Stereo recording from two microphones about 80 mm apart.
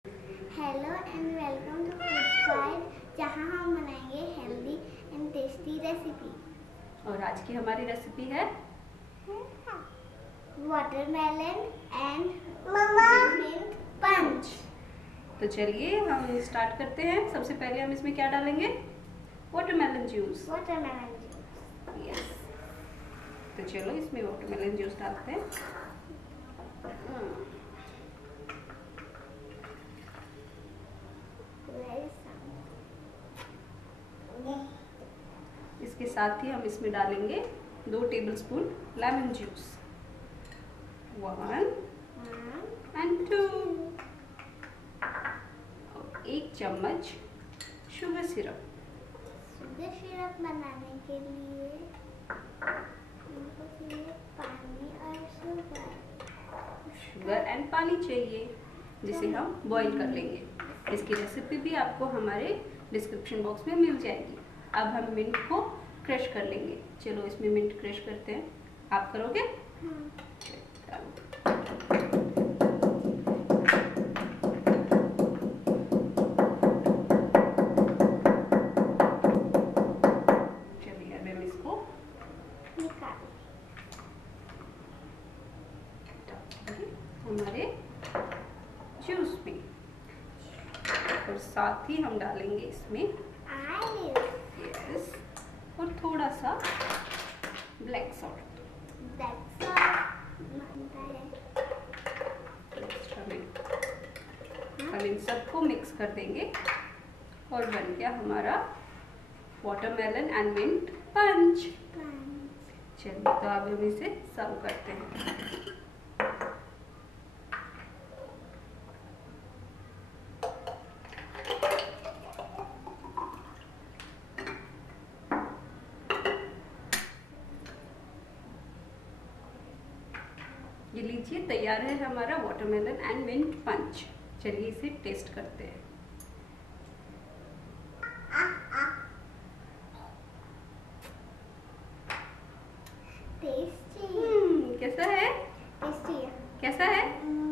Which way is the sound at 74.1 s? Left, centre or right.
Centre.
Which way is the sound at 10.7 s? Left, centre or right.
Centre.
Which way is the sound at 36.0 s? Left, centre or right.
Centre.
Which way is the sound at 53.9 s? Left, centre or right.
Centre.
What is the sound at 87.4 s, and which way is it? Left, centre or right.
A woman's voice, centre.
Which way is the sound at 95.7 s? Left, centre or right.
Centre.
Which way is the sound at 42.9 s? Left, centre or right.
Centre.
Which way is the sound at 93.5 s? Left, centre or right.
Centre.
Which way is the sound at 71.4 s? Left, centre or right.
Centre.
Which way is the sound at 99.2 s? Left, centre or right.
Centre.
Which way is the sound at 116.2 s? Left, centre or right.
Centre.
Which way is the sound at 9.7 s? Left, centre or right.
Centre.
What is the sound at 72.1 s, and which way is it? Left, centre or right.
Music, centre.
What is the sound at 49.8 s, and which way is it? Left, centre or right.
A child's voice, centre.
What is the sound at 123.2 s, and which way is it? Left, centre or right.
Drip, centre.